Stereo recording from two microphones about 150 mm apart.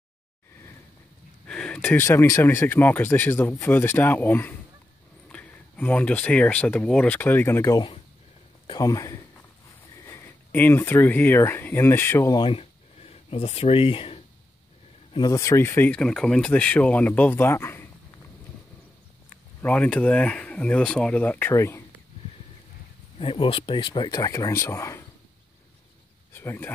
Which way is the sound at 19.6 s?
10° left (ahead or behind).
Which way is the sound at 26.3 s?
15° left (ahead or behind).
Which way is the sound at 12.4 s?
40° left (ahead or behind).